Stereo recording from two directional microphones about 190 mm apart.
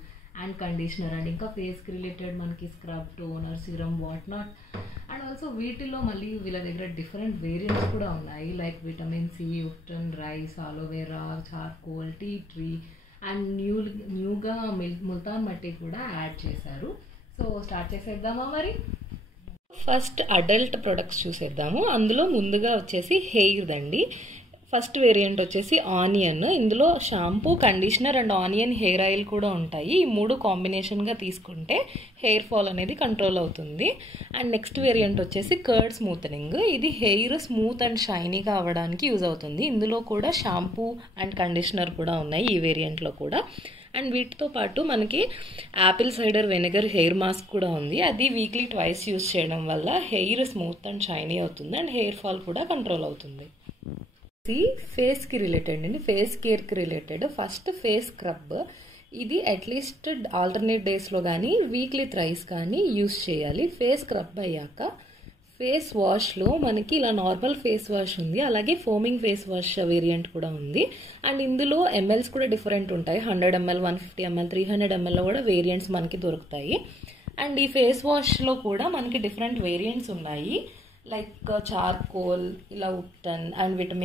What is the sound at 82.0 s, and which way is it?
Speech, 15° right (ahead or behind).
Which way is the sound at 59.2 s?
35° right (ahead or behind).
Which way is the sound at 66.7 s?
40° right (ahead or behind).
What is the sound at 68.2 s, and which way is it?
A woman's voice, 35° right (ahead or behind).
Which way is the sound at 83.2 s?
30° right (ahead or behind).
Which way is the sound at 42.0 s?
30° right (ahead or behind).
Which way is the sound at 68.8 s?
15° right (ahead or behind).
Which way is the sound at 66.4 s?
15° right (ahead or behind).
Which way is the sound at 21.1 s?
40° right (ahead or behind).